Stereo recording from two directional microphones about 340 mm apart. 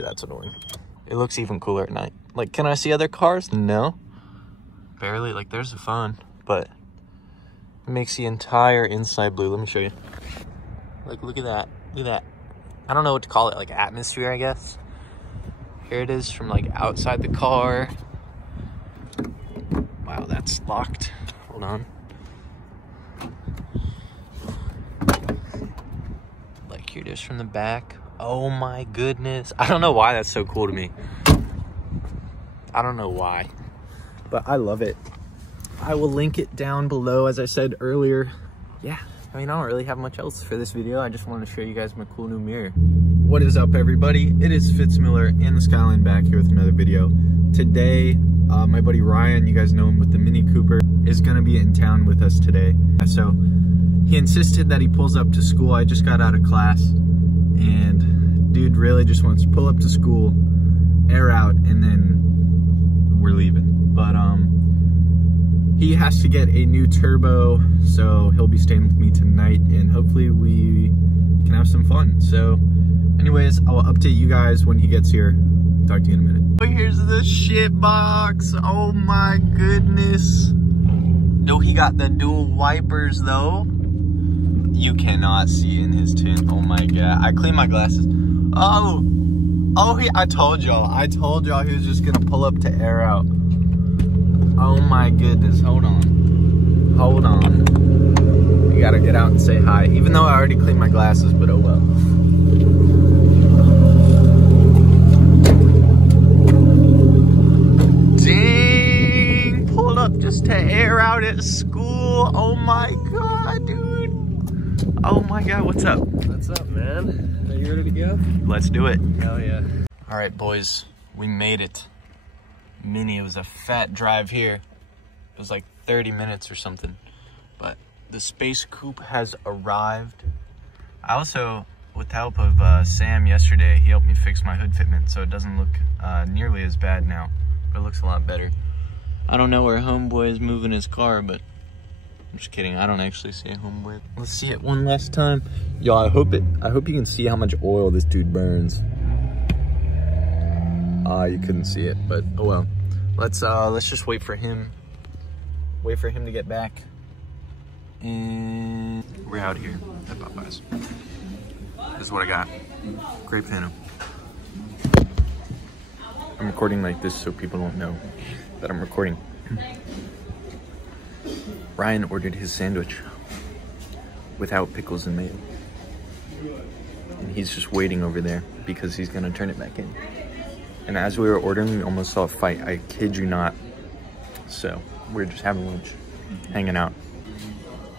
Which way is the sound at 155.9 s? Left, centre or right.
Centre.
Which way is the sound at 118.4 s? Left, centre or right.
Centre.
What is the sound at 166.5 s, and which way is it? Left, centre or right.
Speech, centre.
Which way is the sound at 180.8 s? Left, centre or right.
Centre.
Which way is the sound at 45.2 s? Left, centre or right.
Centre.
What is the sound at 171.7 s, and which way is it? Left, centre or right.
Speech, centre.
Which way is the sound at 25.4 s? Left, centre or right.
Centre.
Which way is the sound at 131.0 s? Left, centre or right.
Centre.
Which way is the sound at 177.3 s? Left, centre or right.
Centre.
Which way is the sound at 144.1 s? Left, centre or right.
Centre.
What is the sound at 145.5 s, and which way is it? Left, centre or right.
Speech, centre.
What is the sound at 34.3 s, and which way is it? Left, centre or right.
Speech, centre.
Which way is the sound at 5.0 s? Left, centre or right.
Centre.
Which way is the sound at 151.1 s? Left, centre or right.
Centre.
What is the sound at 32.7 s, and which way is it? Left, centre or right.
Speech, centre.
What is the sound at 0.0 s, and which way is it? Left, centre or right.
Speech, centre.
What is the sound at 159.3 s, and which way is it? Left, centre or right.
Speech, centre.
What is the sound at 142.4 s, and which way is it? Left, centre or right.
Speech, left.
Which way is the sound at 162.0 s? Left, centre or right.
Centre.